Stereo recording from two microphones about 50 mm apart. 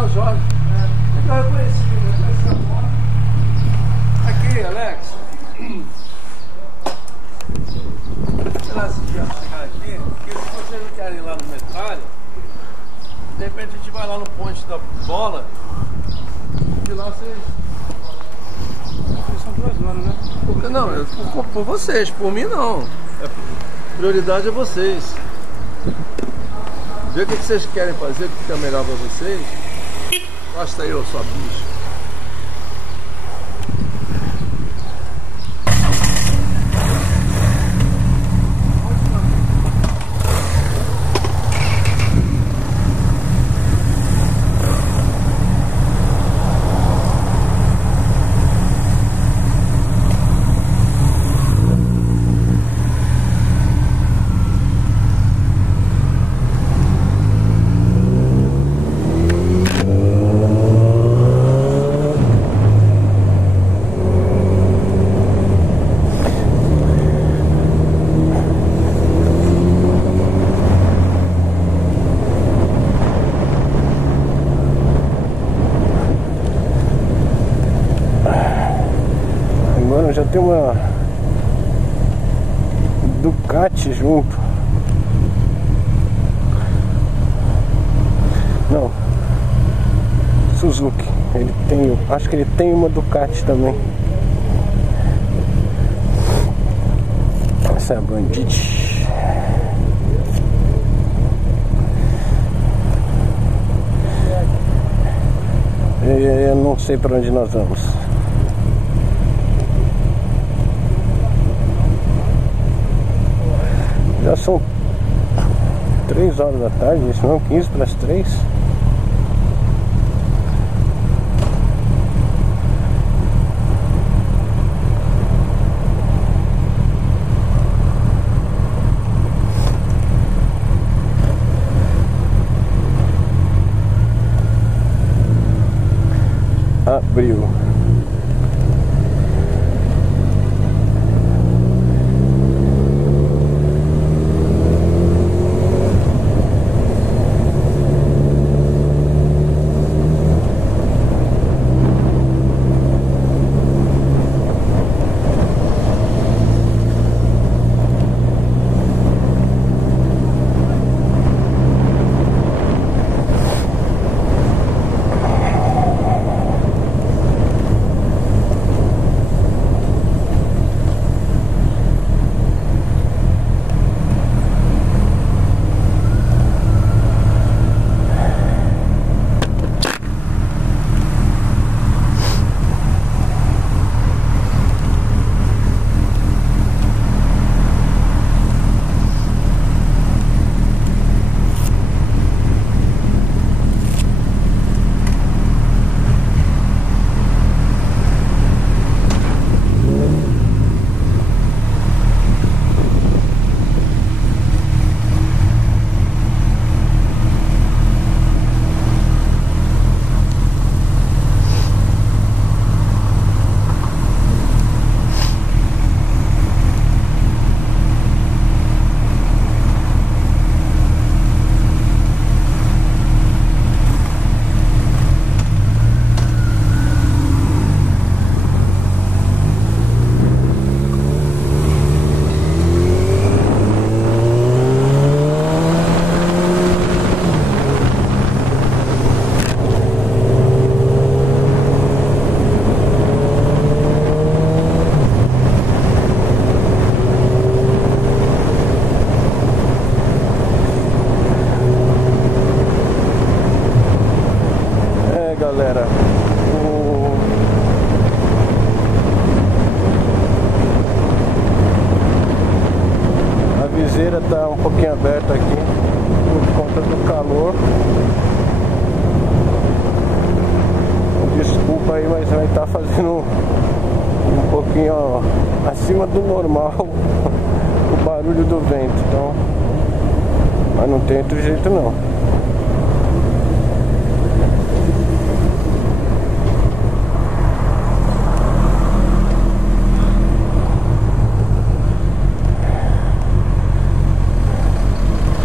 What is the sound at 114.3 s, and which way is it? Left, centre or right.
Speech, left.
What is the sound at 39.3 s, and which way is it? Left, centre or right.
Vehicle, left.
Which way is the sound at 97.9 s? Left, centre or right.
Left.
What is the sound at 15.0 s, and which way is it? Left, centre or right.
Speech, left.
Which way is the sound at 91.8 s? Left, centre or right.
Left.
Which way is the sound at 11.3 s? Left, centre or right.
Left.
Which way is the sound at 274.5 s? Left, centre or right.
Centre.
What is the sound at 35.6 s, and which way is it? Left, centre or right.
Vehicle, left.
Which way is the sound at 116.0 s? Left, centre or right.
Left.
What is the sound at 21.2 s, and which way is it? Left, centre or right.
Speech, left.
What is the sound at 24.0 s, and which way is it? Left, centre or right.
Speech, right.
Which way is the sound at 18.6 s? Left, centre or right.
Left.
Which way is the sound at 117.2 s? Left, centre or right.
Centre.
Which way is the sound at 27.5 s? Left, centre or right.
Right.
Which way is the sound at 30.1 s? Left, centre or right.
Left.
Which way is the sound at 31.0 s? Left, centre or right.
Right.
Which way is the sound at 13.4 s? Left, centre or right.
Left.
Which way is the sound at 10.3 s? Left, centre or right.
Centre.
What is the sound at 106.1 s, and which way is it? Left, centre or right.
Speech, left.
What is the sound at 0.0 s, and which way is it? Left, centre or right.
Vehicle, left.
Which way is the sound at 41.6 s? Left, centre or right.
Centre.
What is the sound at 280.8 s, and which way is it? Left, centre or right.
Speech, centre.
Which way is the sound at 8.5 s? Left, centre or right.
Left.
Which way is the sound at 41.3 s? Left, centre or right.
Centre.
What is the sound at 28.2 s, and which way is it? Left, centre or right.
Speech, right.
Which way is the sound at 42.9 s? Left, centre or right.
Left.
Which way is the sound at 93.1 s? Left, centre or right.
Centre.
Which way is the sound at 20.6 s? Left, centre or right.
Left.